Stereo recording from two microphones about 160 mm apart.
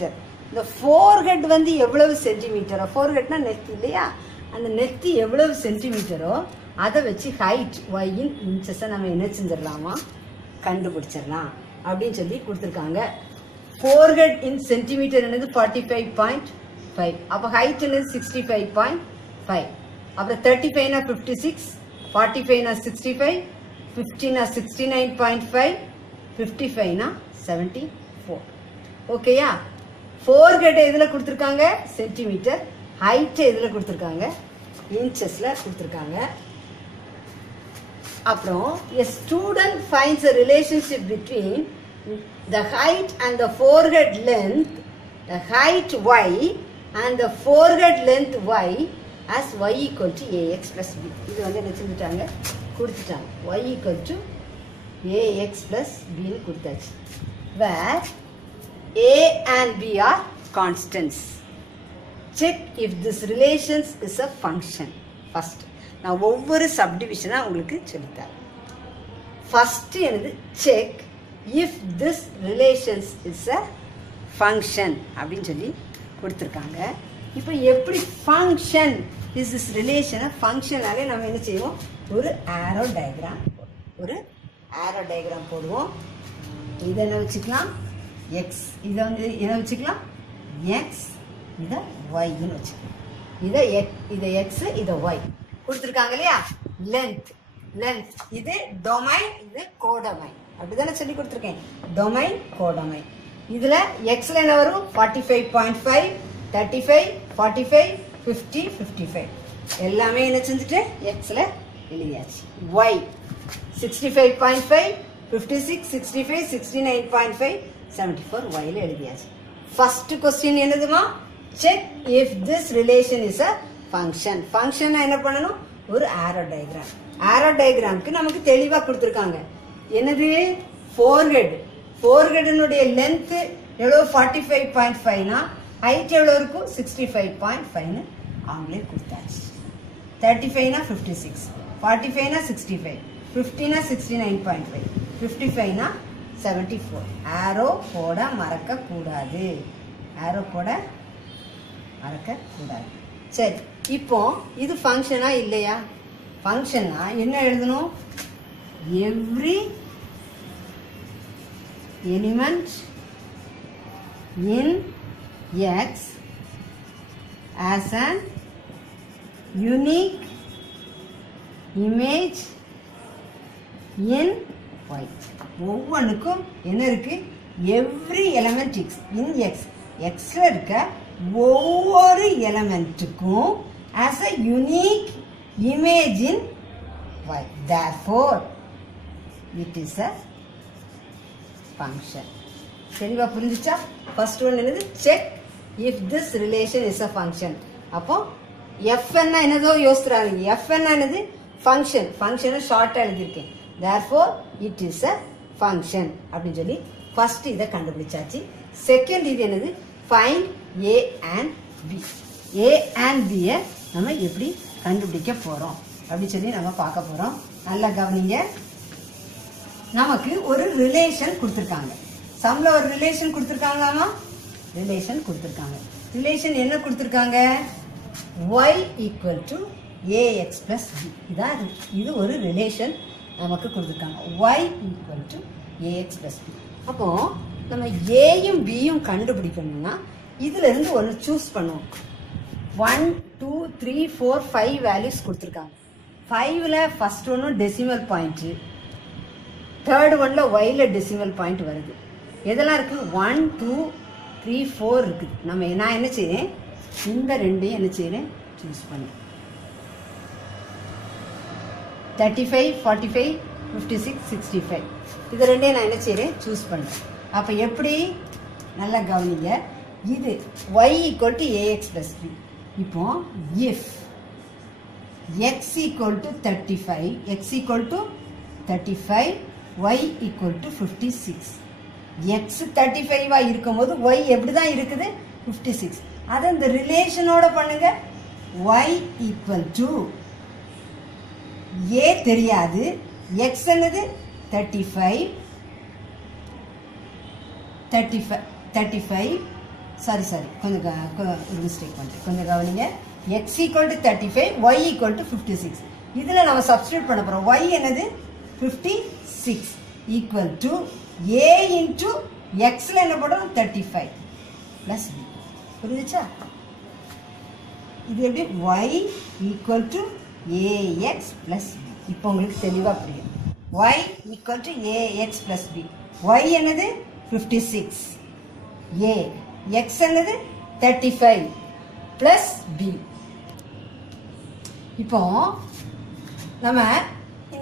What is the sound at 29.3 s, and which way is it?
A woman's voice, 10° right (ahead or behind).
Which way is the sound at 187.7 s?
25° right (ahead or behind).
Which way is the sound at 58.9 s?
Centre (ahead or behind).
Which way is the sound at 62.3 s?
5° right (ahead or behind).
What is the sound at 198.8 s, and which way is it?
A woman's voice, 25° right (ahead or behind).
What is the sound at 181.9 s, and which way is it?
A woman's voice, 20° right (ahead or behind).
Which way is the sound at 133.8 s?
20° right (ahead or behind).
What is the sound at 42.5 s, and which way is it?
A woman's voice, 5° right (ahead or behind).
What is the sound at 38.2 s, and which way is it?
A woman's voice, 10° right (ahead or behind).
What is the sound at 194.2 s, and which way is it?
A woman's voice, 20° right (ahead or behind).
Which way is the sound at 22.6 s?
5° right (ahead or behind).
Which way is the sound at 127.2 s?
15° right (ahead or behind).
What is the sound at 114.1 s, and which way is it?
A woman's voice, 15° right (ahead or behind).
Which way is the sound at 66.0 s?
5° left (ahead or behind).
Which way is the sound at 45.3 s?
Centre (ahead or behind).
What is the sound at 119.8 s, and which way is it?
A woman's voice, 25° right (ahead or behind).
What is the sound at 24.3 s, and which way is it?
A woman's voice, 5° right (ahead or behind).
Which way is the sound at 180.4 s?
25° right (ahead or behind).